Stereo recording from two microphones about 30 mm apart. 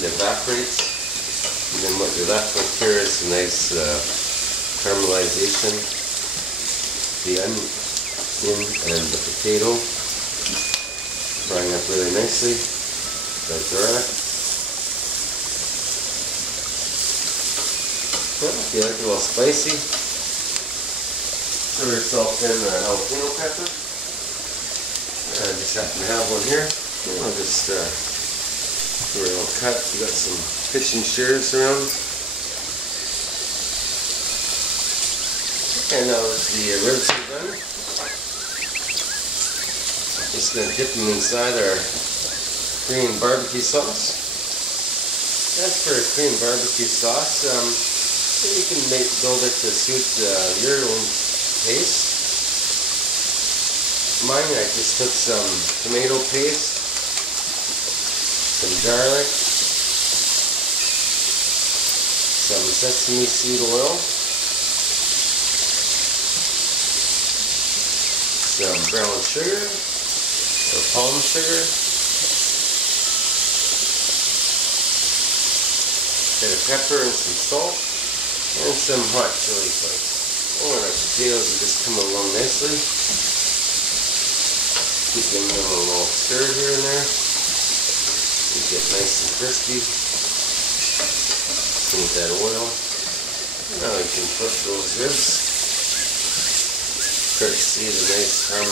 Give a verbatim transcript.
evaporates, and then what you're left with here is a nice uh, caramelization. The onion and the potato frying up really nicely. That's right. Well, if you like it a little spicy, throw yourself in a jalapeno pepper. I just happen to have one here. I'll just uh, do a little cut. We got some kitchen shears around. And now the ribs are done. Just going to dip them inside our Korean barbecue sauce. As for a Korean barbecue sauce, um, you can make, build it to suit uh, your own taste. Mine, I just took some tomato paste, some garlic, some sesame seed oil, some brown sugar or palm sugar, a bit of pepper and some salt, and some hot chili flakes. Oh, and our potatoes will just come along nicely. Keep them a little stir here and there. You get nice and crispy. With that oil. Now you can flip those ribs. Start to see the nice caramel.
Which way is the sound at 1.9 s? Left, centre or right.
Centre.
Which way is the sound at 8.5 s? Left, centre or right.
Centre.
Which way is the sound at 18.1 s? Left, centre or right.
Centre.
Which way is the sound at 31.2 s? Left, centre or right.
Left.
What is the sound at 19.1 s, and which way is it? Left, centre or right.
Speech, centre.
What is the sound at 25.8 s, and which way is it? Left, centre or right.
Speech, centre.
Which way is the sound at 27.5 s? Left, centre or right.
Centre.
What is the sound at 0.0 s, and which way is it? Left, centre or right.
Stir, centre.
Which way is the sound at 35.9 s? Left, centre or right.
Centre.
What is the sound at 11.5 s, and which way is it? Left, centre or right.
Speech, centre.